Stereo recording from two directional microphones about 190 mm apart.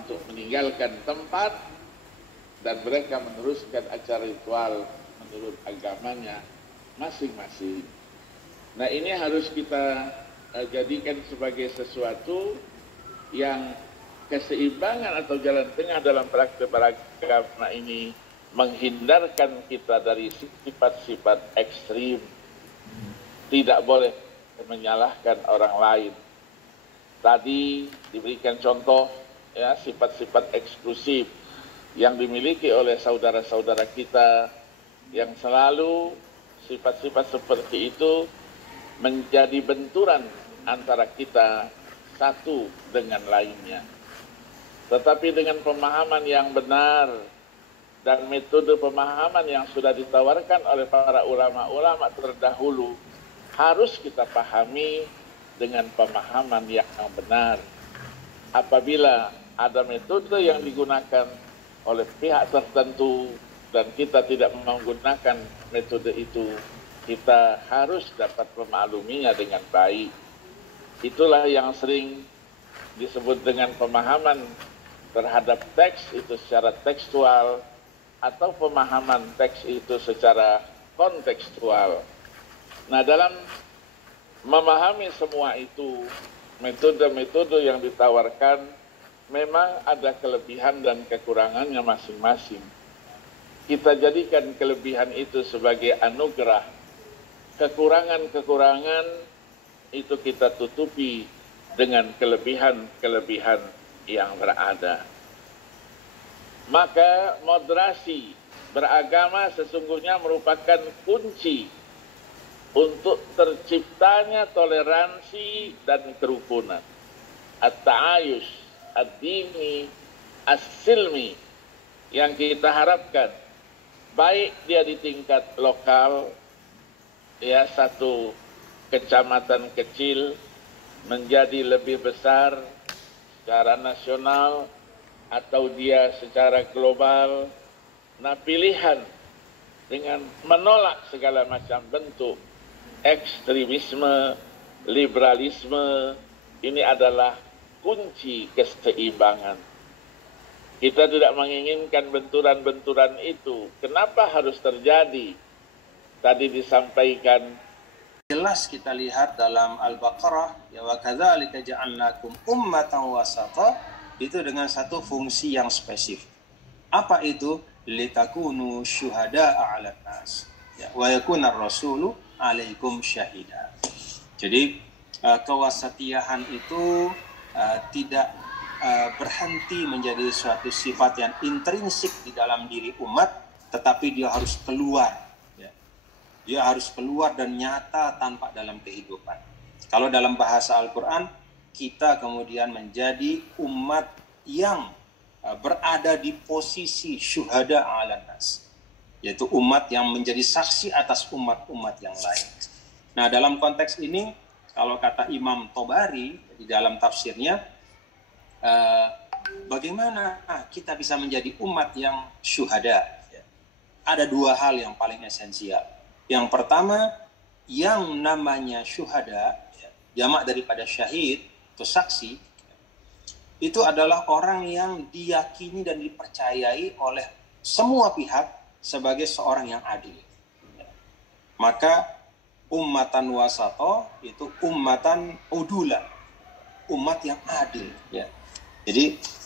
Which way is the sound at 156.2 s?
40° left (ahead or behind).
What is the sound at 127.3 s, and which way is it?
Speech, 35° left (ahead or behind).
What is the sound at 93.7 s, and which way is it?
A man's voice, 35° left (ahead or behind).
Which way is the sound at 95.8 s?
35° left (ahead or behind).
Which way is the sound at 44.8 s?
40° left (ahead or behind).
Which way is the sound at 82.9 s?
35° left (ahead or behind).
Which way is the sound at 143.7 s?
35° left (ahead or behind).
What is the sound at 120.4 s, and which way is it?
Speech, 35° left (ahead or behind).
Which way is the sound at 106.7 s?
35° left (ahead or behind).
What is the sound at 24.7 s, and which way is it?
Speech, 35° left (ahead or behind).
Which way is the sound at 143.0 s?
40° left (ahead or behind).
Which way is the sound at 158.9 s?
15° right (ahead or behind).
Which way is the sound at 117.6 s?
35° left (ahead or behind).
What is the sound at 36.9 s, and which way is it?
Speech, 35° left (ahead or behind).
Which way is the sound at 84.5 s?
35° left (ahead or behind).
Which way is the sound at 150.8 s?
40° left (ahead or behind).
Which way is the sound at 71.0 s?
35° left (ahead or behind).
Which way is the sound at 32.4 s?
35° left (ahead or behind).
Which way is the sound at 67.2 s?
35° left (ahead or behind).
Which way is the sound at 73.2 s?
35° left (ahead or behind).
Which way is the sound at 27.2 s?
35° left (ahead or behind).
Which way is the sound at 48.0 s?
35° left (ahead or behind).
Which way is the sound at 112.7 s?
40° left (ahead or behind).